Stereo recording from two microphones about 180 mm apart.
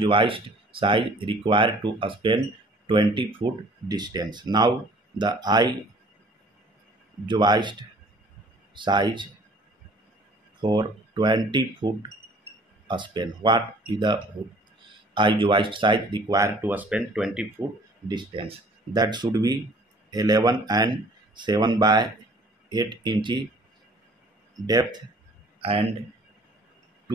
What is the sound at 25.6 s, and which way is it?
A man's voice, 30° right (ahead or behind).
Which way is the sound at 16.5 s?
10° right (ahead or behind).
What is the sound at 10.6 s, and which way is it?
Speech, 25° right (ahead or behind).